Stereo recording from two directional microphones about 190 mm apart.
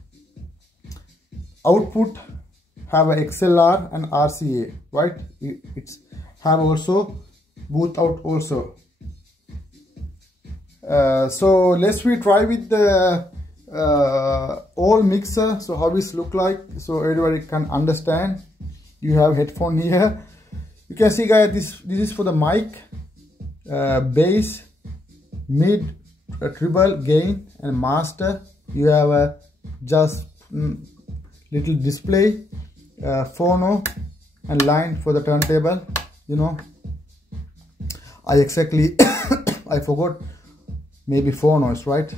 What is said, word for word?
output have a X L R and R C A, right? It's have also both out also. Uh, so let's we try with the uh, all mixer. So how it look like, so everybody can understand. You have headphone here. You can see, guys, this this is for the mic, uh, bass, mid, uh, treble, gain, and master. You have a just mm, little display, uh, phono, and line for the turntable. You know, I exactly I forgot. Maybe four noise, right?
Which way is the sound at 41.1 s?
15° left (ahead or behind).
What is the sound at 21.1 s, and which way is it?
Speech, 15° left (ahead or behind).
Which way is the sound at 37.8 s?
15° left (ahead or behind).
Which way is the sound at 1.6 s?
15° left (ahead or behind).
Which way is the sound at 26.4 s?
10° left (ahead or behind).